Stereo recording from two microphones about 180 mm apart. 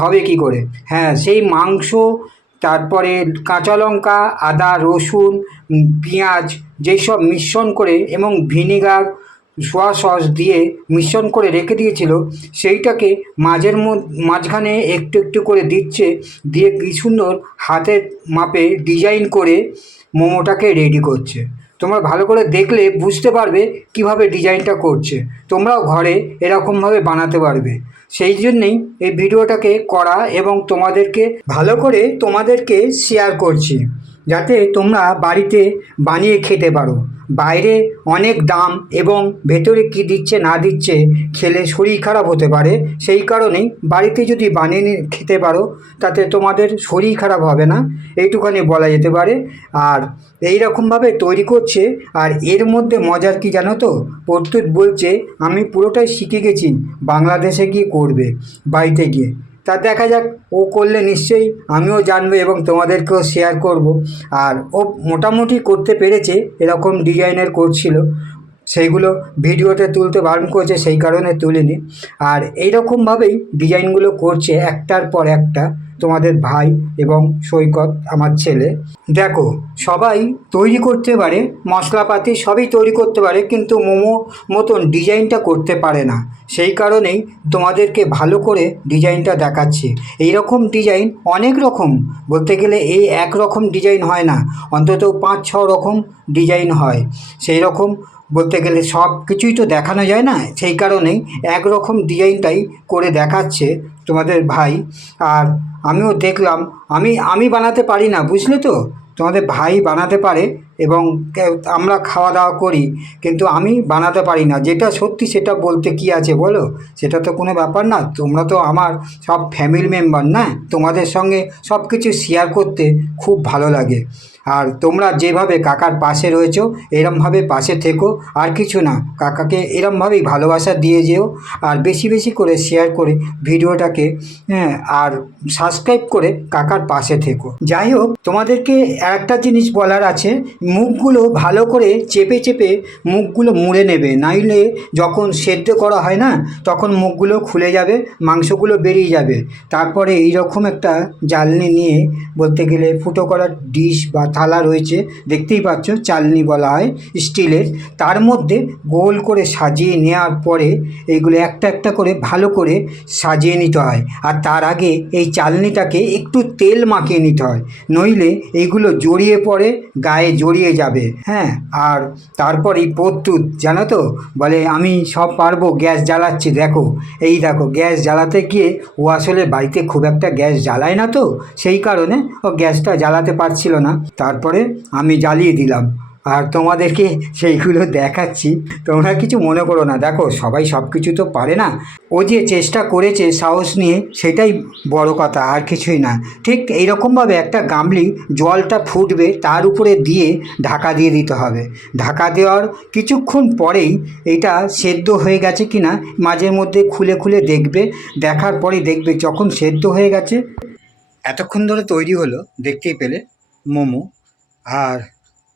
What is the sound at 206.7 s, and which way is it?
Speech, centre (ahead or behind).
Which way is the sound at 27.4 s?
5° left (ahead or behind).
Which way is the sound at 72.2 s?
10° right (ahead or behind).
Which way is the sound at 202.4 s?
10° right (ahead or behind).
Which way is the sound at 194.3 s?
5° right (ahead or behind).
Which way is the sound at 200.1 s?
5° right (ahead or behind).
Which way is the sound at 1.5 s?
10° right (ahead or behind).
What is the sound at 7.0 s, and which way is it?
Speech, centre (ahead or behind).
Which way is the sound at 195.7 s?
Centre (ahead or behind).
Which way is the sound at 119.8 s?
5° right (ahead or behind).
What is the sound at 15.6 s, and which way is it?
Speech, 10° right (ahead or behind).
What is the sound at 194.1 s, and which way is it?
Speech, 5° left (ahead or behind).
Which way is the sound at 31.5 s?
15° right (ahead or behind).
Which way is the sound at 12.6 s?
10° right (ahead or behind).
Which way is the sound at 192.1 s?
10° right (ahead or behind).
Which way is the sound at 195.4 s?
10° left (ahead or behind).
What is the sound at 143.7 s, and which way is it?
Speech, centre (ahead or behind).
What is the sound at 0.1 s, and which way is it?
A man's voice, 55° right (ahead or behind).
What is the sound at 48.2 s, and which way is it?
Speech, 10° right (ahead or behind).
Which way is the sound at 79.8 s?
Centre (ahead or behind).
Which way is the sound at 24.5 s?
Centre (ahead or behind).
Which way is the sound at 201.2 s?
15° left (ahead or behind).